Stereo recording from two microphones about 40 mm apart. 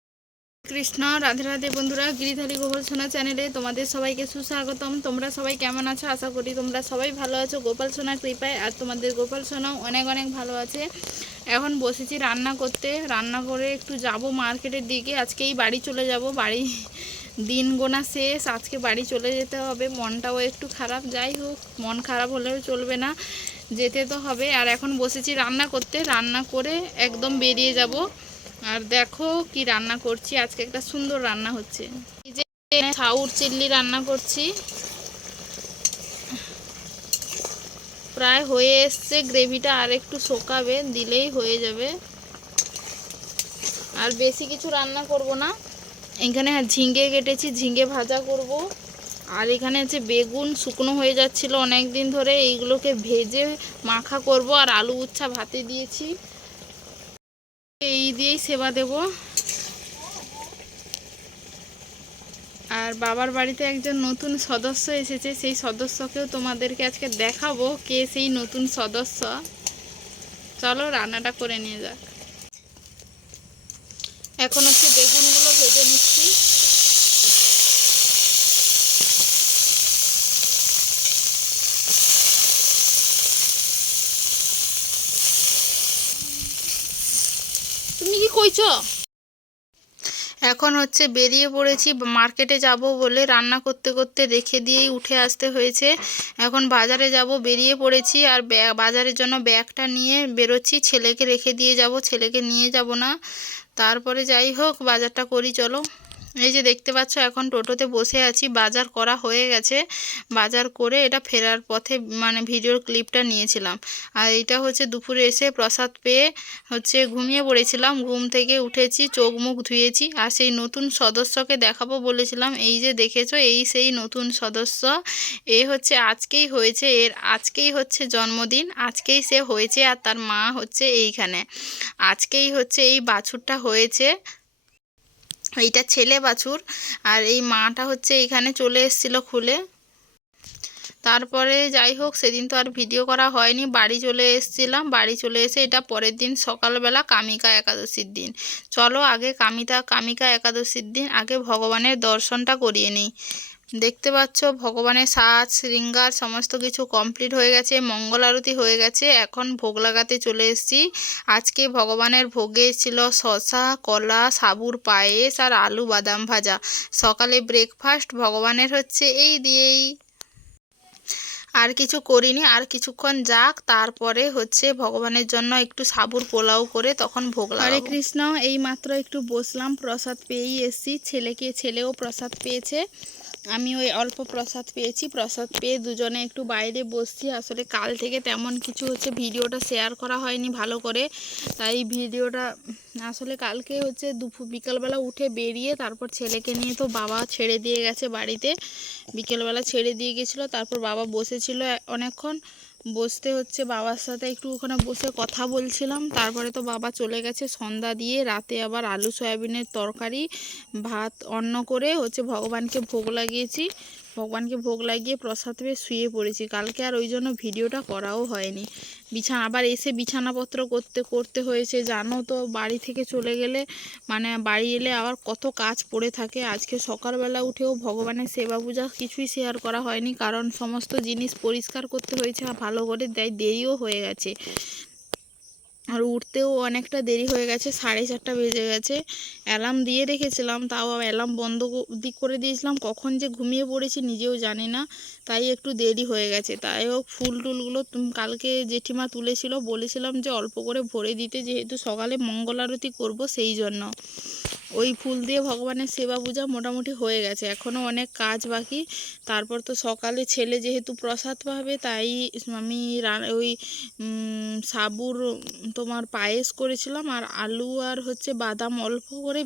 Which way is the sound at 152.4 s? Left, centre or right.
Left.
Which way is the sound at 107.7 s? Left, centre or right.
Left.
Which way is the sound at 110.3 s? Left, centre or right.
Left.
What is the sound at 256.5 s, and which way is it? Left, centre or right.
Speech, right.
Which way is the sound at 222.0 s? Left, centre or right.
Left.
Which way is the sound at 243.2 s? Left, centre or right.
Right.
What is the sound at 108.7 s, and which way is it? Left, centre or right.
Speech, left.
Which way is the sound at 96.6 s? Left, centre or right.
Left.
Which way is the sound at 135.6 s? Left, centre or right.
Left.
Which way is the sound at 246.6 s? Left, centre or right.
Right.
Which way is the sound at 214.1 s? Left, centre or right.
Right.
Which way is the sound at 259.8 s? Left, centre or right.
Centre.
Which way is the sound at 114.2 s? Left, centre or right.
Left.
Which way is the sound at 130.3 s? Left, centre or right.
Left.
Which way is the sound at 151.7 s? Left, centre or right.
Left.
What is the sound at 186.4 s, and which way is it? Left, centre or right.
Speech, right.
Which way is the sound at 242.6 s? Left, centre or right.
Right.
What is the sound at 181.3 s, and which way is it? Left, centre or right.
Speech, right.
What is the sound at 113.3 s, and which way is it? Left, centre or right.
Speech, left.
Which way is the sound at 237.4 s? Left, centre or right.
Centre.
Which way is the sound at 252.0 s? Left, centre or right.
Centre.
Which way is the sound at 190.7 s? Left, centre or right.
Centre.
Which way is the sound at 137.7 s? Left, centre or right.
Left.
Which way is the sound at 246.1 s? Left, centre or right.
Right.